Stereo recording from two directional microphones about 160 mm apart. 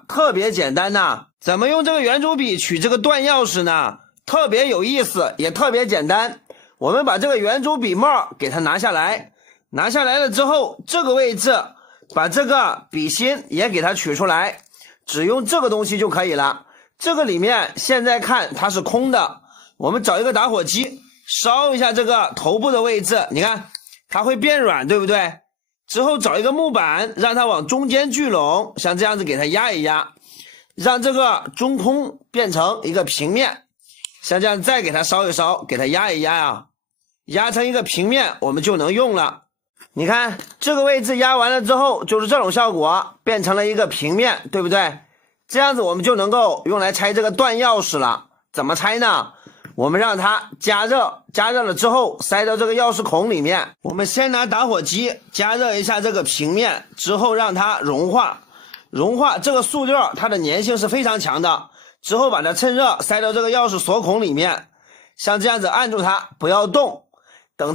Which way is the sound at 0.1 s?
20° left (ahead or behind).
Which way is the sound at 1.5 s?
60° left (ahead or behind).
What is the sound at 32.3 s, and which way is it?
Speech, 30° left (ahead or behind).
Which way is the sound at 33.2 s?
45° left (ahead or behind).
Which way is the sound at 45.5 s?
15° left (ahead or behind).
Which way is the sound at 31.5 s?
55° left (ahead or behind).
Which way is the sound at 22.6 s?
50° left (ahead or behind).